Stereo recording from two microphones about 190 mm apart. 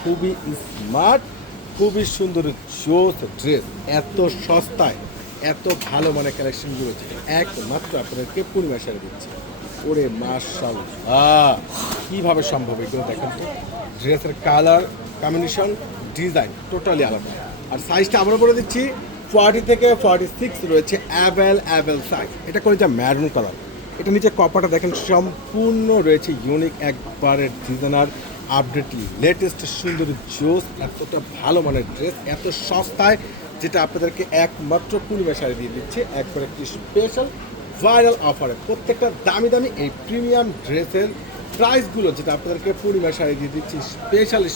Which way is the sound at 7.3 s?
50° left (ahead or behind).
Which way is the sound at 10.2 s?
45° left (ahead or behind).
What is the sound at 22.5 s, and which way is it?
Speech, 50° left (ahead or behind).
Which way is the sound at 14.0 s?
55° left (ahead or behind).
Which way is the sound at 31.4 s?
50° left (ahead or behind).